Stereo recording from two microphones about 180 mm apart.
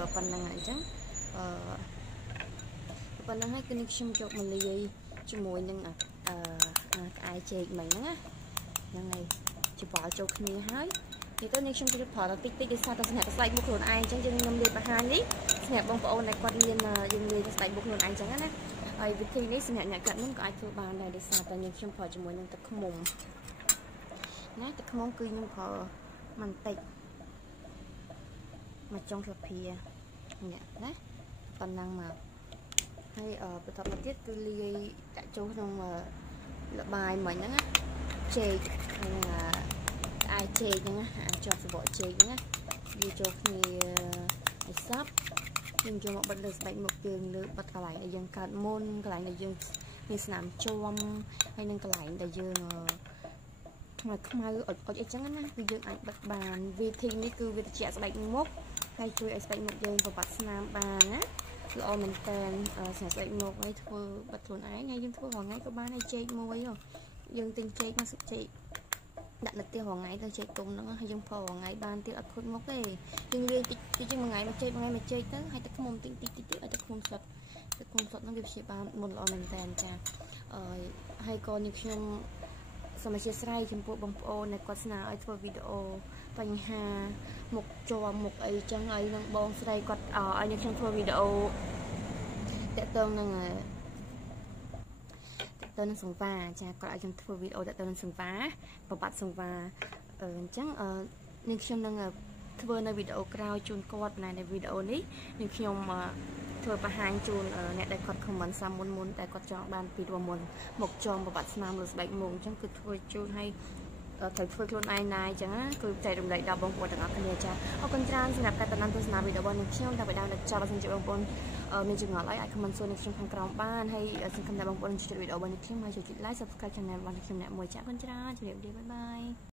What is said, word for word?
Pandanganចឹងអឺប៉ុណ្ណឹងហើយគឺនេះខ្ញុំយកមកលាយជាមួយនឹងអឺក្អែចេកមិញហ្នឹងណាហ្នឹងហើយច្បល់ចូលគ្នាហើយនេះទៅនេះខ្ញុំជិះផលតិចតិចដោយសារតែស្នាក់តែស្បែកមុខខ្លួនឯងអញ្ចឹងយើងខ្ញុំលាយបង្ហាញនេះស្នាក់បងប្អូនដែលគាត់មានយើងលាយស្បែកមុខខ្លួនឯងអញ្ចឹងណាហើយវិធីនេះស្នាក់អ្នកកាត់មុខក៏អាចធ្វើបានដែរដោយសារតែយើងខ្ញុំផលជាមួយនឹងទឹកឃ្មុំណាទឹកឃ្មុំគឺខ្ញុំផលបន្តិចមកចុងស្លាបព្រានេះណាប៉ុណ្ណឹងមកហើយបន្ទាប់មកទៀតគឺលាយដាក់ចូលក្នុងល្បាយមិញហ្នឹងណាចេកហ្នឹងអាយចេកហ្នឹងណាអាចជាប់សបកចេកហ្នឹងណាលាយចូលគ្នាឲ្យសព្វយើងយកមកបិទលើស្បែកមុខយើងលើបិទកន្លែងដែលយើងកើតមុនកន្លែងដែលយើងមានស្នាមជាំហើយនឹងកន្លែងដែលយើងខ្មៅខ្មៅអុចអុចអីចឹងណាគឺយើងអាចបិទបានវិធីនេះគឺវាត្រជាក់ស្បែកមុខហើយជួយឲ្យស្បែកមុខយើងបំបត្តិស្នាមបានណាល្អមែនតើស្បែកមុខឲ្យធ្វើបិទខ្លួនឯងហើយយើងធ្វើរាល់ថ្ងៃក៏បានហើយចេកមួយយើងទិញចេកមកសុខចេកដាក់នៅផ្ទះរាល់ថ្ងៃទៅចេកទុំហ្នឹងហើយយើងផលរាល់ថ្ងៃបានទៀតអត់ខូចមុខទេយើងលាយតិចតិចជាងមួយថ្ងៃមកចេកមួយថ្ងៃមកចេកទៅហើយទឹកឃ្មុំតិចតិចតិចតិចឲ្យទឹកឃ្មុំសុទ្ធទឹកឃ្មុំសុទ្ធហ្នឹងវាព្យាបាលមុនល្អមែនតើចាអឺហើយក៏នេះខ្ញុំសូមអធិស្ឋានចំពោះបងប្អូនដែលគាត់ស្នើឲ្យធ្វើវីដេអូបញ្ហាមុខជាប់មុខអីចឹងហើយនឹងបងស្រីគាត់ឲ្យនេះខ្ញុំធ្វើវីដេអូតាក់ទងនឹងតាក់ទងនឹងសង្វាចាគាត់ឲ្យខ្ញុំធ្វើវីដេអូតាក់ទងនឹងសង្វាប្របាត់សង្វាអឺអញ្ចឹងនេះខ្ញុំនឹងធ្វើនៅវីដេអូក្រោយជូនគាត់នៅវីដេអូនេះនេះខ្ញុំធ្វើបង្ហាញជូនអ្នកដែលគាត់ comment សាមុនមុនតែគាត់ចង់បានពីមុនមកចំប្របាត់ស្នាមលើស្បែកមុខអញ្ចឹងគឺធ្វើជូនឲ្យត្រូវធ្វើខ្លួនឯងណាអញ្ចឹងណាគឺចែករំលែកដល់បងប្អូនទាំងអស់គ្នាចាអរគុណច្រើនសម្រាប់ការតាមដានទស្សនាវីដេអូរបស់ខ្ញុំតាំងពីដើមដល់ចប់បើសិនជាបងប្អូនមានចម្ងល់អីអាច comment សួរនៅខ្ញុំខាងក្រោមបានហើយសង្ឃឹមថាបងប្អូនជួយវីដេអូរបស់ខ្ញុំហើយជួយចុច like subscribe channel របស់ខ្ញុំអ្នកមួយចាអរគុណច្រើនជម្រាបលាបាយបាយ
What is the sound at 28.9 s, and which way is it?
A woman's voice, 10° right (ahead or behind).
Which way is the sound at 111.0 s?
15° right (ahead or behind).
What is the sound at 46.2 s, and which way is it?
Speech, 15° right (ahead or behind).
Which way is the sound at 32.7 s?
35° right (ahead or behind).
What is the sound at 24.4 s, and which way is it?
A woman's voice, 20° right (ahead or behind).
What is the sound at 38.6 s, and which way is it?
A woman's voice, 10° right (ahead or behind).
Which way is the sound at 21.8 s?
25° right (ahead or behind).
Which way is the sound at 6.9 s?
20° right (ahead or behind).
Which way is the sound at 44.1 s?
5° right (ahead or behind).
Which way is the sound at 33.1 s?
15° right (ahead or behind).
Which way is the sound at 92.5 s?
20° right (ahead or behind).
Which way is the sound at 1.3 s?
20° right (ahead or behind).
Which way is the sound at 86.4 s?
15° right (ahead or behind).